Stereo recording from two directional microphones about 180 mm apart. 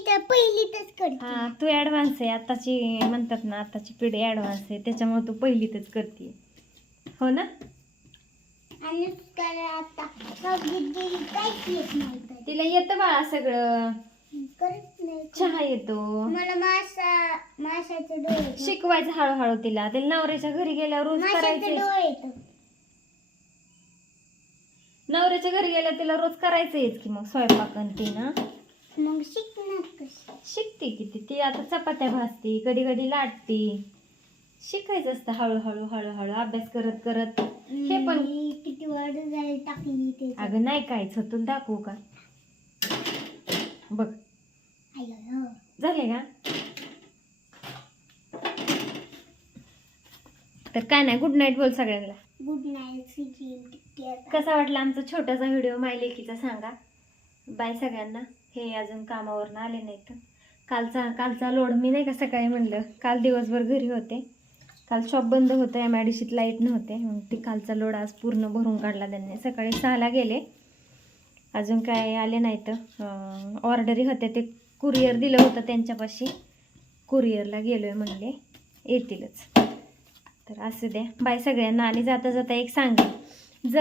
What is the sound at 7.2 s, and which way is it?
A woman's voice, 10° right (ahead or behind).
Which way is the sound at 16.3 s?
55° left (ahead or behind).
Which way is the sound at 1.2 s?
Centre (ahead or behind).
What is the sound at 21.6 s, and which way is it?
A child's voice, 35° left (ahead or behind).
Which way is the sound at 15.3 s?
15° right (ahead or behind).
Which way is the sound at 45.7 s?
15° right (ahead or behind).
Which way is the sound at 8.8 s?
50° left (ahead or behind).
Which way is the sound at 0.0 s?
75° left (ahead or behind).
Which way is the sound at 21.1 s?
60° left (ahead or behind).